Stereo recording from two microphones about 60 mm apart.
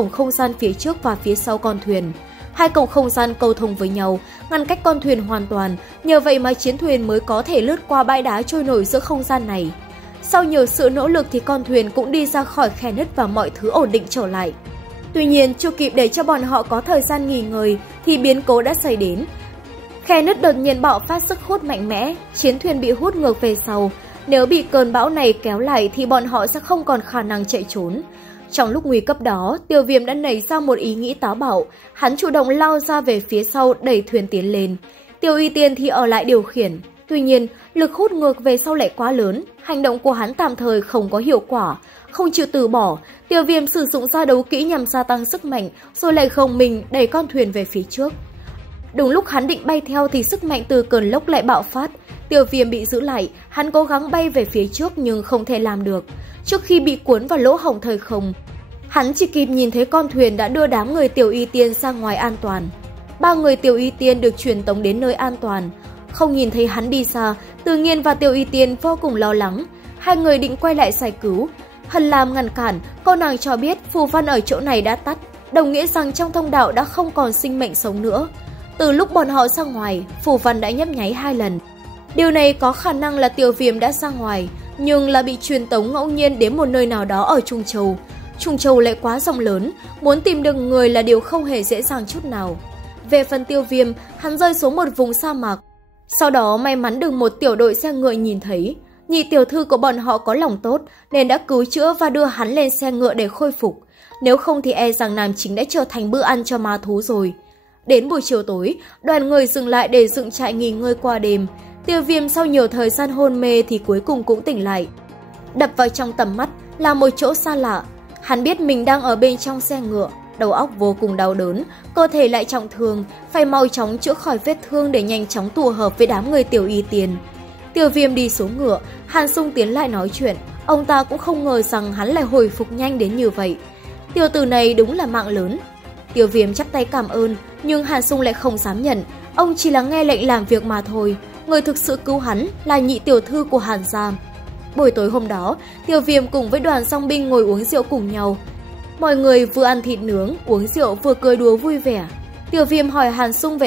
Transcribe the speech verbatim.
cổng không gian phía trước và phía sau con thuyền. Hai cổng không gian câu thông với nhau, ngăn cách con thuyền hoàn toàn, nhờ vậy mà chiến thuyền mới có thể lướt qua bãi đá trôi nổi giữa không gian này. Sau nhiều sự nỗ lực thì con thuyền cũng đi ra khỏi khe nứt và mọi thứ ổn định trở lại. Tuy nhiên, chưa kịp để cho bọn họ có thời gian nghỉ ngơi thì biến cố đã xảy đến. Khe nứt đột nhiên bạo phát sức hút mạnh mẽ, chiến thuyền bị hút ngược về sau. Nếu bị cơn bão này kéo lại thì bọn họ sẽ không còn khả năng chạy trốn. Trong lúc nguy cấp đó, Tiêu Viêm đã nảy ra một ý nghĩ táo bạo, hắn chủ động lao ra về phía sau đẩy thuyền tiến lên. Tiêu Y Tiên thì ở lại điều khiển. Tuy nhiên, lực hút ngược về sau lại quá lớn, hành động của hắn tạm thời không có hiệu quả. Không chịu từ bỏ, Tiêu Viêm sử dụng ra đấu kỹ nhằm gia tăng sức mạnh, rồi lại gồng mình đẩy con thuyền về phía trước. Đúng lúc hắn định bay theo thì sức mạnh từ cơn lốc lại bạo phát. Tiêu Viêm bị giữ lại, hắn cố gắng bay về phía trước nhưng không thể làm được. Trước khi bị cuốn vào lỗ hổng thời không, hắn chỉ kịp nhìn thấy con thuyền đã đưa đám người Tiểu Y Tiên ra ngoài an toàn. Ba người Tiểu Y Tiên được truyền tống đến nơi an toàn. Không nhìn thấy hắn đi xa, Từ Nghiên và Tiểu Y Tiên vô cùng lo lắng. Hai người định quay lại giải cứu. Hân Lam ngăn cản, cô nàng cho biết phù văn ở chỗ này đã tắt, đồng nghĩa rằng trong thông đạo đã không còn sinh mệnh sống nữa. Từ lúc bọn họ ra ngoài, phù văn đã nhấp nháy hai lần. Điều này có khả năng là Tiêu Viêm đã ra ngoài, nhưng là bị truyền tống ngẫu nhiên đến một nơi nào đó ở Trung Châu. Trung Châu lại quá rộng lớn, muốn tìm được người là điều không hề dễ dàng chút nào. Về phần Tiêu Viêm, hắn rơi xuống một vùng sa mạc. Sau đó may mắn được một tiểu đội xe ngựa nhìn thấy. Nhị tiểu thư của bọn họ có lòng tốt nên đã cứu chữa và đưa hắn lên xe ngựa để khôi phục. Nếu không thì e rằng nam chính đã trở thành bữa ăn cho ma thú rồi. Đến buổi chiều tối, đoàn người dừng lại để dựng trại nghỉ ngơi qua đêm. Tiêu Viêm sau nhiều thời gian hôn mê thì cuối cùng cũng tỉnh lại. Đập vào trong tầm mắt là một chỗ xa lạ. Hắn biết mình đang ở bên trong xe ngựa, đầu óc vô cùng đau đớn, cơ thể lại trọng thương, phải mau chóng chữa khỏi vết thương để nhanh chóng tụ hợp với đám người Tiểu Y Tiên. Tiêu Viêm đi xuống ngựa, Hàn Sung tiến lại nói chuyện, ông ta cũng không ngờ rằng hắn lại hồi phục nhanh đến như vậy. Tiểu tử này đúng là mạng lớn. Tiêu Viêm chắp tay cảm ơn, nhưng Hàn Sung lại không dám nhận, ông chỉ là nghe lệnh làm việc mà thôi. Người thực sự cứu hắn là nhị tiểu thư của Hàn gia. Buổi tối hôm đó, Tiêu Viêm cùng với đoàn dòng binh ngồi uống rượu cùng nhau. Mọi người vừa ăn thịt nướng, uống rượu vừa cười đùa vui vẻ. Tiêu Viêm hỏi Hàn Sung về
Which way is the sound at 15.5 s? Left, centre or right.
Right.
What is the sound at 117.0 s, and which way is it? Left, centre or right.
Speech, centre.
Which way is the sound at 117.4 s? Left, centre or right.
Centre.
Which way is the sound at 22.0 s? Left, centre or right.
Right.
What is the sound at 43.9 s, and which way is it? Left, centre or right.
A woman's voice, right.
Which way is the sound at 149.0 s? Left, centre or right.
Right.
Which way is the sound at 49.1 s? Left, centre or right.
Right.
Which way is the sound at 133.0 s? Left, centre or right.
Centre.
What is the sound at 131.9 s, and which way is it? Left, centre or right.
A woman's voice, centre.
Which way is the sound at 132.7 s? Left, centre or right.
Right.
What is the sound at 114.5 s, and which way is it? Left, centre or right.
A woman's voice, right.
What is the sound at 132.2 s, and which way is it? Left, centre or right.
A woman's voice, centre.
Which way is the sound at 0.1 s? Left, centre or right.
Centre.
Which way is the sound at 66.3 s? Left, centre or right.
Right.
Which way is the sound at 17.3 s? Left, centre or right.
Right.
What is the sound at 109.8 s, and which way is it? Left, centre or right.
A woman's voice, centre.